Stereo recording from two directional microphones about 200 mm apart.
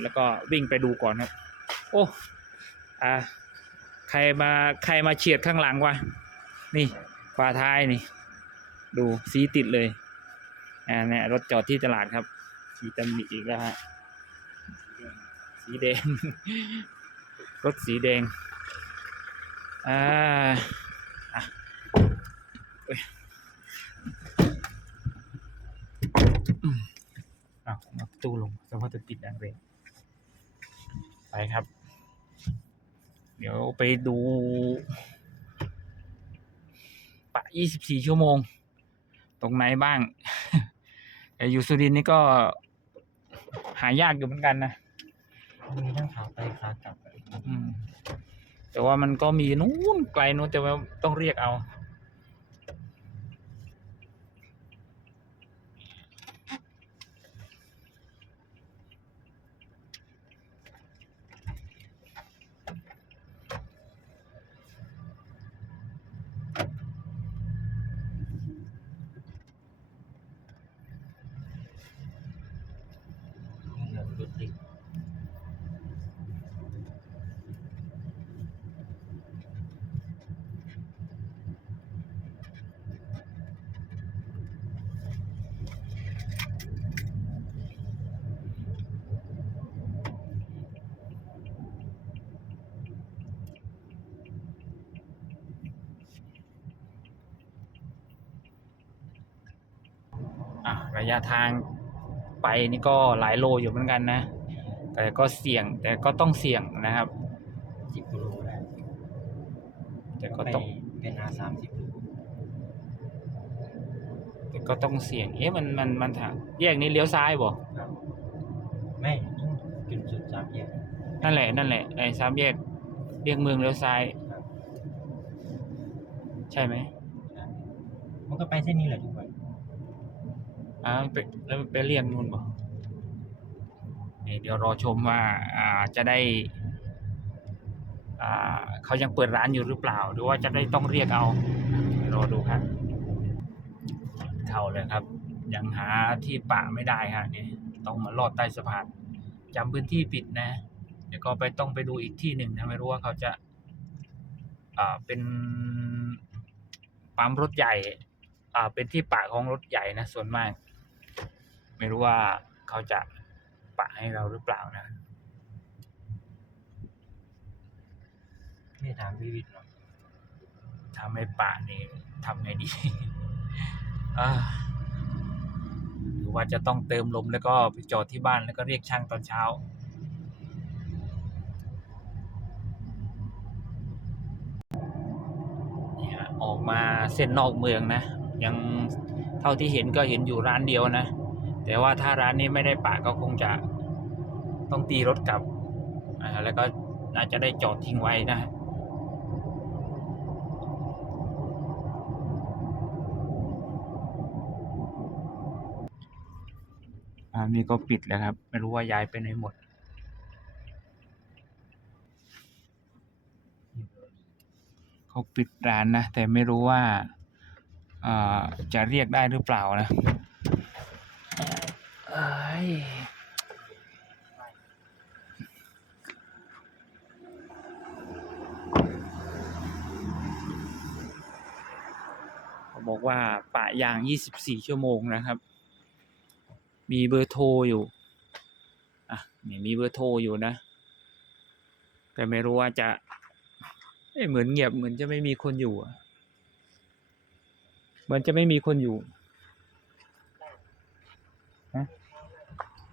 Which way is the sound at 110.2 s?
30° right (ahead or behind).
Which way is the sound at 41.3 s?
55° right (ahead or behind).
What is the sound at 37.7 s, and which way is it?
Speech, 20° right (ahead or behind).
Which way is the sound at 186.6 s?
20° right (ahead or behind).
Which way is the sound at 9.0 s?
35° right (ahead or behind).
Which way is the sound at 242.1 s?
50° right (ahead or behind).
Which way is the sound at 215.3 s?
25° right (ahead or behind).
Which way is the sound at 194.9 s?
20° right (ahead or behind).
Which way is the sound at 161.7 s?
40° right (ahead or behind).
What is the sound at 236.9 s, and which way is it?
Speech, 40° right (ahead or behind).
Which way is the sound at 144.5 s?
15° right (ahead or behind).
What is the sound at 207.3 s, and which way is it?
Speech, 25° right (ahead or behind).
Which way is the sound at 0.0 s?
30° right (ahead or behind).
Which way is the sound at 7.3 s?
40° right (ahead or behind).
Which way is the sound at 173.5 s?
15° right (ahead or behind).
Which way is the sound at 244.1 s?
70° right (ahead or behind).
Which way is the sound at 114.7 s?
30° right (ahead or behind).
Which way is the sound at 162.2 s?
25° right (ahead or behind).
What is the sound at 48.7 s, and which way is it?
Speech, 30° right (ahead or behind).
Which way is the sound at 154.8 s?
15° right (ahead or behind).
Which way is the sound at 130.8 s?
30° right (ahead or behind).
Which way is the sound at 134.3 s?
25° right (ahead or behind).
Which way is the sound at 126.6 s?
30° right (ahead or behind).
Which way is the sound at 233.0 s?
35° right (ahead or behind).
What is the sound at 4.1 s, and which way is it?
Speech, 40° right (ahead or behind).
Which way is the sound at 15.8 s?
20° right (ahead or behind).